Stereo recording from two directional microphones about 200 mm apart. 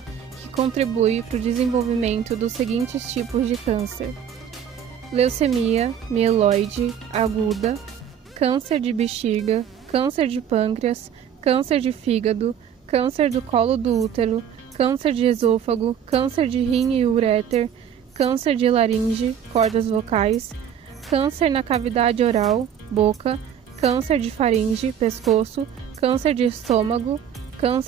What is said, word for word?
que contribui para o desenvolvimento dos seguintes tipos de câncer: leucemia mieloide aguda, câncer de bexiga, câncer de pâncreas, câncer de fígado, câncer do colo do útero, câncer de esôfago, câncer de rim e uréter, câncer de laringe, cordas vocais, câncer na cavidade oral, boca, câncer de faringe, pescoço, câncer de estômago, câncer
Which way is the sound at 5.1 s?
30° right (ahead or behind).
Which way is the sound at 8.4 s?
30° right (ahead or behind).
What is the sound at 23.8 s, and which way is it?
A woman's voice, 30° right (ahead or behind).